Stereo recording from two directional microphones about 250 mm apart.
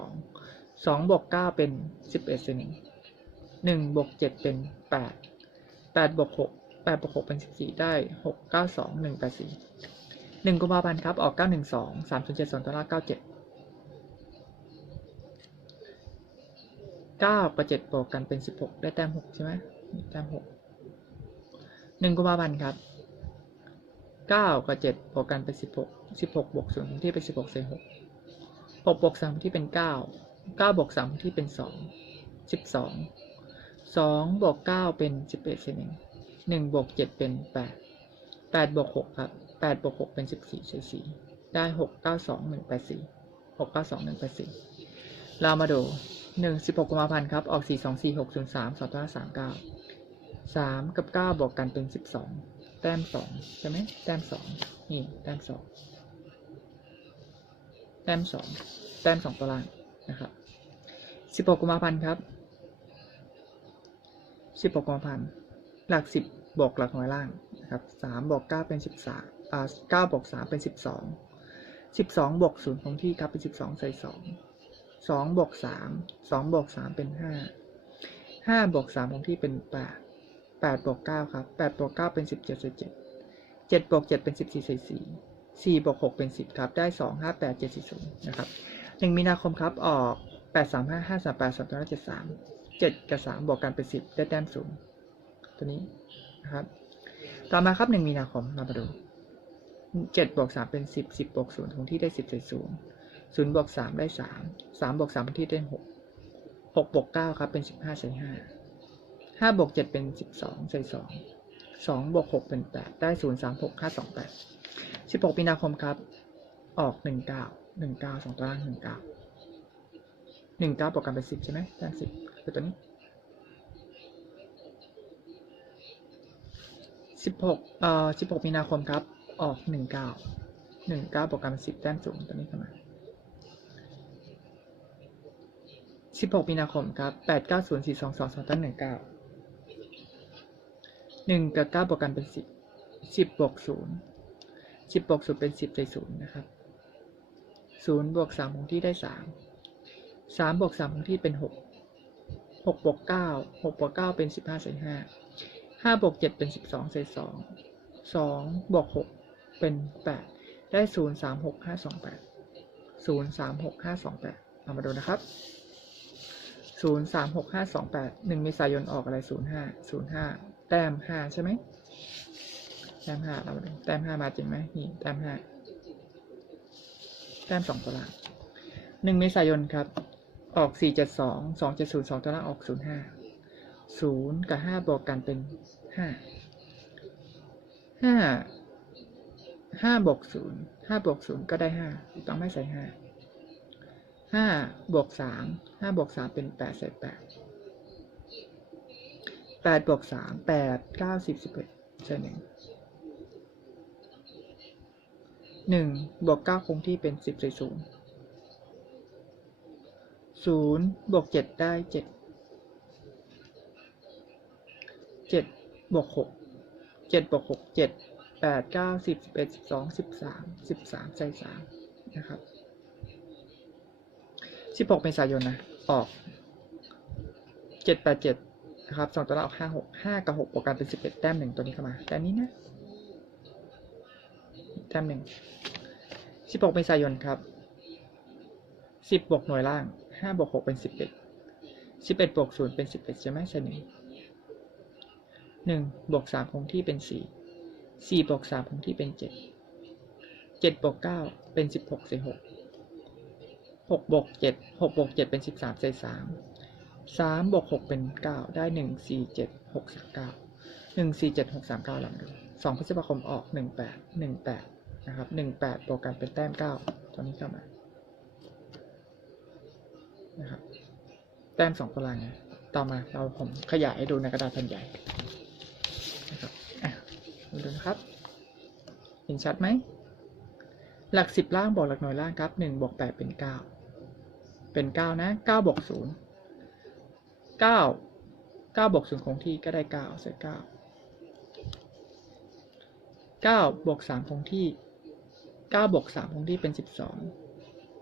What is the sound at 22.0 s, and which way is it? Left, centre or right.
Speech, centre.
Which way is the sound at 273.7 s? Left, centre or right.
Centre.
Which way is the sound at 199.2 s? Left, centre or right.
Centre.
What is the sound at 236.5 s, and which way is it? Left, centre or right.
Speech, centre.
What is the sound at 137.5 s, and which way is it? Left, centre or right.
Speech, centre.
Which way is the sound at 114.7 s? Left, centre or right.
Centre.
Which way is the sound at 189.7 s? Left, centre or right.
Centre.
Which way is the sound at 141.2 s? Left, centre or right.
Centre.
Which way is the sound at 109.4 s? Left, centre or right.
Centre.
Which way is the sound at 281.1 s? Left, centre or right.
Centre.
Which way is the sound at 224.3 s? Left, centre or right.
Centre.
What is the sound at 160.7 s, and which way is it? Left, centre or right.
Speech, centre.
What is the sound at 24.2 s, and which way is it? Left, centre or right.
Speech, centre.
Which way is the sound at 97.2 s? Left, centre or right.
Centre.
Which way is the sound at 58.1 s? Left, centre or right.
Centre.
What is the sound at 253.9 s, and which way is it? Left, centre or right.
Speech, centre.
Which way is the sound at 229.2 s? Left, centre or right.
Centre.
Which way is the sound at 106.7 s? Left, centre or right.
Centre.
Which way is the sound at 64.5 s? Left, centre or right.
Centre.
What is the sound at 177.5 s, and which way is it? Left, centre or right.
Speech, centre.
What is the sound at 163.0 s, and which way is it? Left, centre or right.
Speech, centre.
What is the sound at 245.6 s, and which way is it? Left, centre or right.
Speech, centre.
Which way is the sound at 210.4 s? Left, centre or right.
Centre.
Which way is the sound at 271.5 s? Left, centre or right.
Centre.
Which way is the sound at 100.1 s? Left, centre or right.
Centre.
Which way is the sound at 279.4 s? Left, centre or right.
Centre.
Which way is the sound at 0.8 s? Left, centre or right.
Centre.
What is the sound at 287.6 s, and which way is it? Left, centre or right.
Speech, centre.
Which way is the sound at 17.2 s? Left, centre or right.
Centre.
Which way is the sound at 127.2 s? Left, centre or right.
Centre.